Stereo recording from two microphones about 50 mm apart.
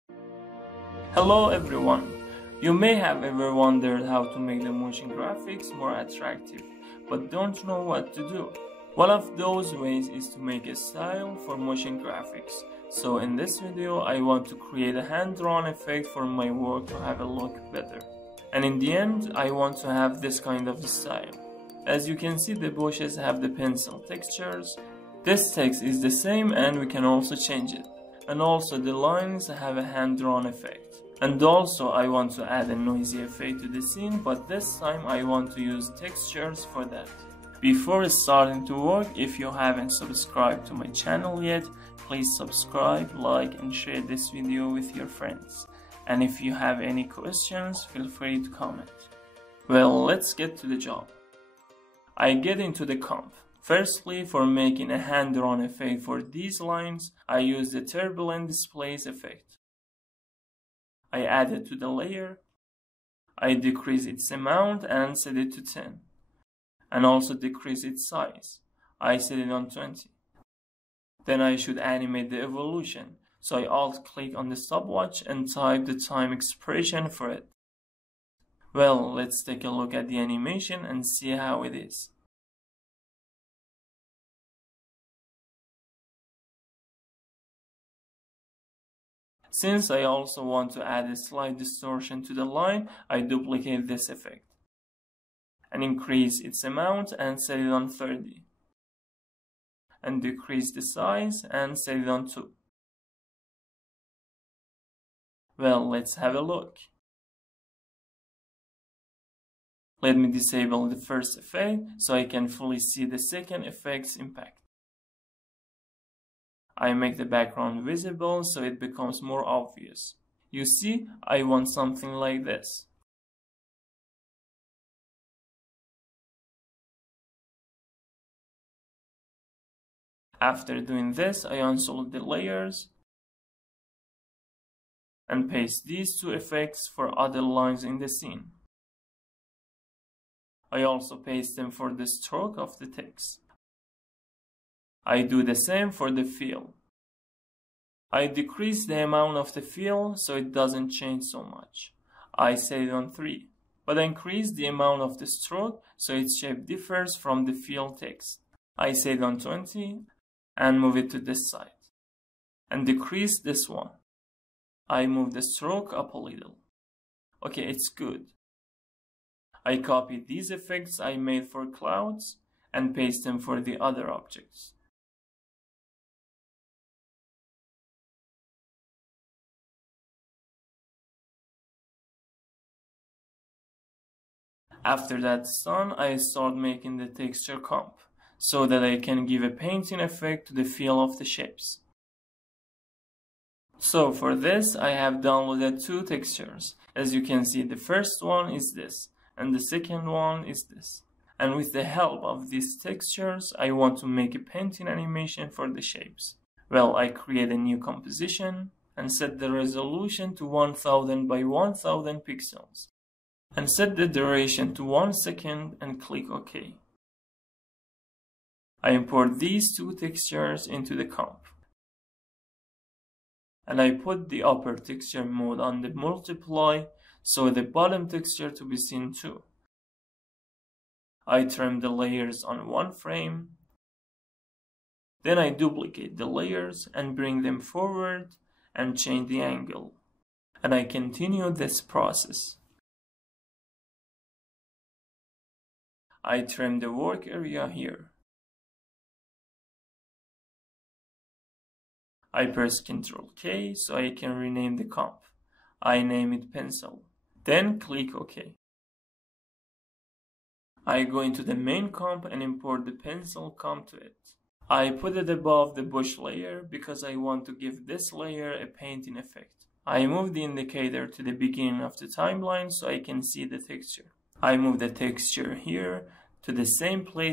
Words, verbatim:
Hello everyone! You may have ever wondered how to make the motion graphics more attractive, but don't know what to do. One of those ways is to make a style for motion graphics. So in this video I want to create a hand-drawn effect for my work to have a look better. And in the end I want to have this kind of style. As you can see, the bushes have the pencil textures. This text is the same and we can also change it. And also the lines have a hand-drawn effect. And also I want to add a noisy effect to the scene, but this time I want to use textures for that. Before starting to work, if you haven't subscribed to my channel yet, please subscribe, like and share this video with your friends. And if you have any questions, feel free to comment. Well, let's get to the job. I get into the comp. Firstly, for making a hand-drawn effect for these lines, I use the turbulent displace effect. I add it to the layer. I decrease its amount and set it to ten. And also decrease its size. I set it on twenty. Then I should animate the evolution. So I alt-click on the stopwatch and type the time expression for it. Well, let's take a look at the animation and see how it is. Since I also want to add a slight distortion to the line, I duplicate this effect and increase its amount and set it on thirty, and decrease the size and set it on two. Well, let's have a look. Let me disable the first effect so I can fully see the second effect's impact. I make the background visible so it becomes more obvious. You see, I want something like this. After doing this, I unselect the layers and paste these two effects for other lines in the scene. I also paste them for the stroke of the text. I do the same for the fill. I decrease the amount of the fill so it doesn't change so much. I set it on three, but I increase the amount of the stroke so its shape differs from the fill text. I set it on twenty and move it to this side, and decrease this one. I move the stroke up a little. Okay, it's good. I copy these effects I made for clouds and paste them for the other objects. After that's done, I start making the texture comp, so that I can give a painting effect to the feel of the shapes. So for this, I have downloaded two textures. As you can see, the first one is this, and the second one is this. And with the help of these textures, I want to make a painting animation for the shapes. Well, I create a new composition and set the resolution to one thousand by one thousand pixels. And set the duration to one second and click OK. I import these two textures into the comp. And I put the upper texture mode on the multiply, so the bottom texture to be seen too. I trim the layers on one frame. Then I duplicate the layers and bring them forward and change the angle. And I continue this process. I trim the work area here. I press control K so I can rename the comp. I name it pencil. Then click OK. I go into the main comp and import the pencil comp to it. I put it above the bush layer because I want to give this layer a painting effect. I move the indicator to the beginning of the timeline so I can see the texture. I move the texture here to the same place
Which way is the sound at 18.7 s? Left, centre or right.
Right.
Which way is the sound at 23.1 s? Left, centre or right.
Right.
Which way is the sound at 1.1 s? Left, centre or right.
Right.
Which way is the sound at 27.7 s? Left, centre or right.
Right.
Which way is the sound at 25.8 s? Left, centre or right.
Right.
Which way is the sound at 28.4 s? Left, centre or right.
Right.